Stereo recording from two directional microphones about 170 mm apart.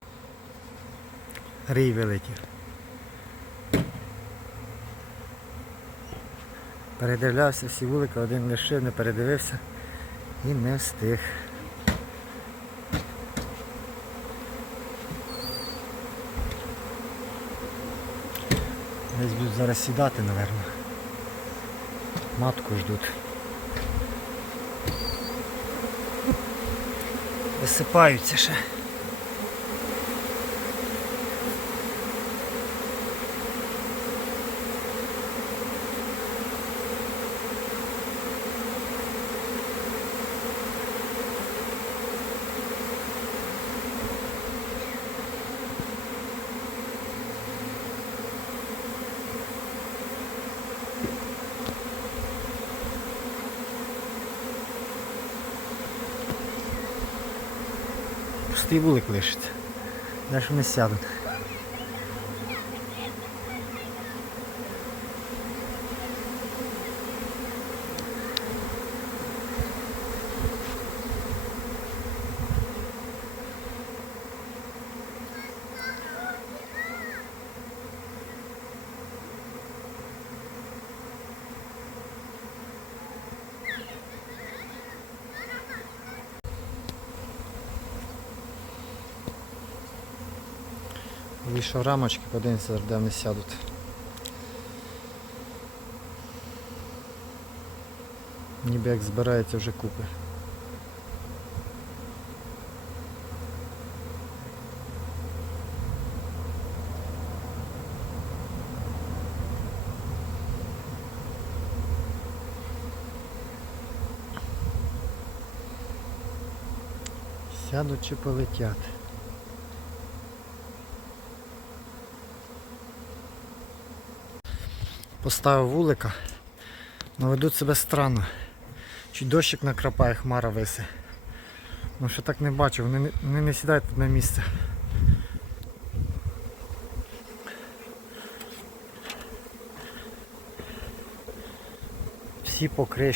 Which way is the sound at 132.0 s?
10° right (ahead or behind).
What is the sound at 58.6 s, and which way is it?
Bee, 10° right (ahead or behind).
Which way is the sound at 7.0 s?
15° right (ahead or behind).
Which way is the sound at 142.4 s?
10° right (ahead or behind).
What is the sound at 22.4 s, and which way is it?
Speech, 10° right (ahead or behind).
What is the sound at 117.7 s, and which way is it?
Speech, 10° right (ahead or behind).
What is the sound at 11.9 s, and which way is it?
Bee, 90° right.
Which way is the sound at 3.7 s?
90° right.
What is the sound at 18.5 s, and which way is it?
Bee, 80° right.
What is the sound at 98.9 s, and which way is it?
Speech, 10° right (ahead or behind).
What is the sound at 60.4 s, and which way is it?
Bee, 15° right (ahead or behind).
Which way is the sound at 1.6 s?
5° right (ahead or behind).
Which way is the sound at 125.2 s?
Centre (ahead or behind).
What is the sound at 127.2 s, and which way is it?
Speech, centre (ahead or behind).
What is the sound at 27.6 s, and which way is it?
Bee, 5° right (ahead or behind).